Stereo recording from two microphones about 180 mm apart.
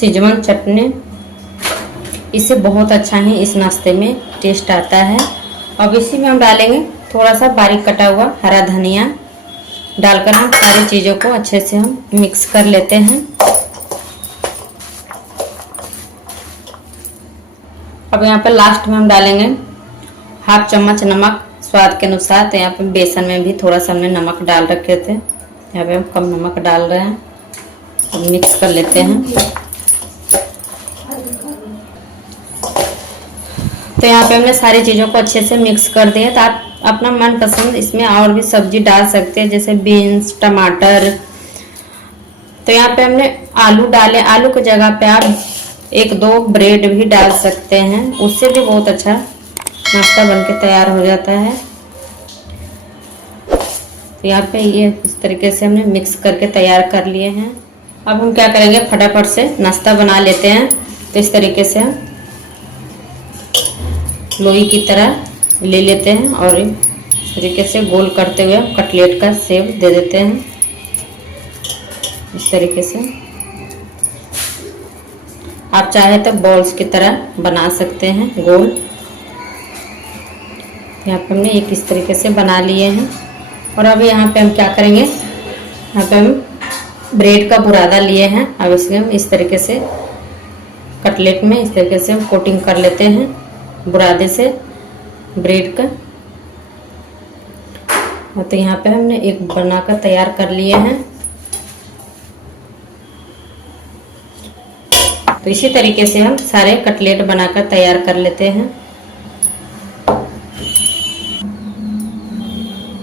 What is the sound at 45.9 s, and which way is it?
A woman's voice, 45° right (ahead or behind).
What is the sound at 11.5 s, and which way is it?
A woman's voice, 50° right (ahead or behind).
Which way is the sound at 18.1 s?
30° right (ahead or behind).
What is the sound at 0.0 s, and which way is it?
Speech, 35° right (ahead or behind).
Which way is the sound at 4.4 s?
50° right (ahead or behind).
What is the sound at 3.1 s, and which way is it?
A woman's voice, 55° right (ahead or behind).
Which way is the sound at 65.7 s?
45° right (ahead or behind).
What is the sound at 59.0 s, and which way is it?
A woman's voice, 50° right (ahead or behind).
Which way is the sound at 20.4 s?
50° right (ahead or behind).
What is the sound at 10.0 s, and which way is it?
A woman's voice, 50° right (ahead or behind).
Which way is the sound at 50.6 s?
55° right (ahead or behind).